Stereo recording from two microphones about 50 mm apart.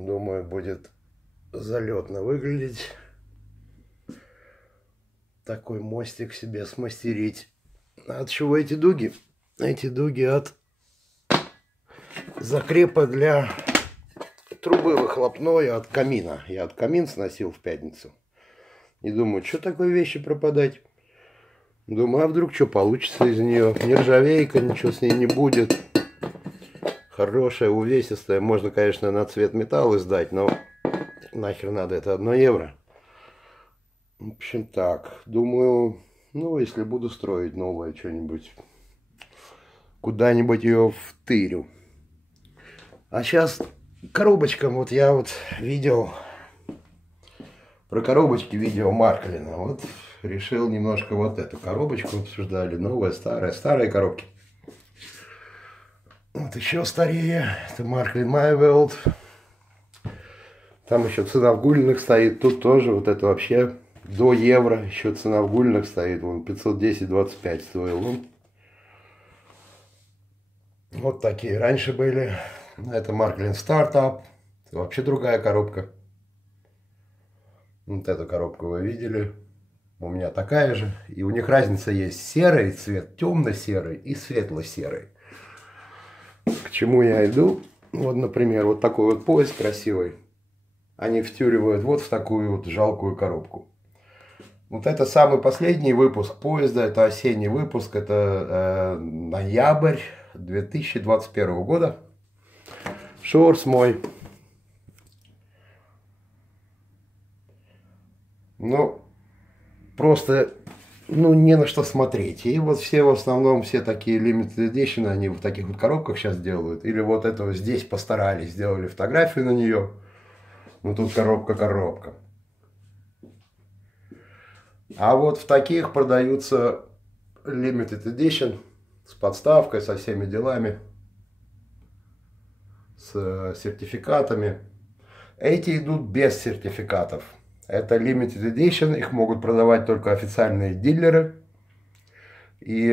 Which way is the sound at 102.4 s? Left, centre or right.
Right.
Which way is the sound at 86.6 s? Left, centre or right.
Right.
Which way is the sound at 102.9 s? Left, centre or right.
Centre.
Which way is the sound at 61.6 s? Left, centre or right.
Right.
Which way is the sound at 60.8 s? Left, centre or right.
Right.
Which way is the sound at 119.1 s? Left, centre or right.
Centre.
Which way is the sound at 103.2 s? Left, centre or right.
Right.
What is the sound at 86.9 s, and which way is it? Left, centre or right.
Speech, right.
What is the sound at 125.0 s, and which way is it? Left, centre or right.
Speech, centre.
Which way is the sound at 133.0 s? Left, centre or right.
Centre.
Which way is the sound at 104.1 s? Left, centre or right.
Right.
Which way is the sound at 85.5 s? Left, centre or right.
Centre.